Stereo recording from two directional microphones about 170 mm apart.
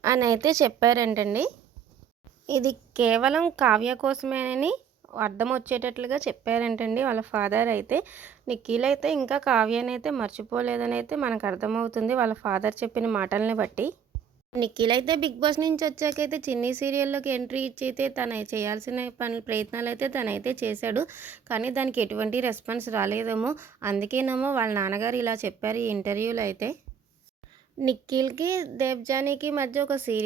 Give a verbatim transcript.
అని అయితే చెప్పారంటండి. ఇది కేవలం కావ్య కోసమేనని అర్థం వచ్చేటట్లుగా చెప్పారంటండి వాళ్ళ ఫాదర్ అయితే. నిఖిల్ అయితే ఇంకా కావ్యని అయితే మర్చిపోలేదని అయితే మనకు అర్థమవుతుంది వాళ్ళ ఫాదర్ చెప్పిన మాటల్ని బట్టి. నిఖిల్ అయితే బిగ్ బాస్ నుంచి వచ్చాకైతే చిన్ని సీరియల్లోకి ఎంట్రీ ఇచ్చి అయితే తన చేయాల్సిన పని ప్రయత్నాలు అయితే తనైతే చేశాడు. కానీ దానికి ఎటువంటి రెస్పాన్స్ రాలేదేమో, అందుకేనేమో వాళ్ళ నాన్నగారు ఇలా చెప్పారు ఈ ఇంటర్వ్యూలో అయితే. నిఖిల్కి దేవ్జానీకి మధ్య ఒక సీరియల్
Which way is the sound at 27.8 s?
20° right (ahead or behind).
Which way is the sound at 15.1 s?
25° right (ahead or behind).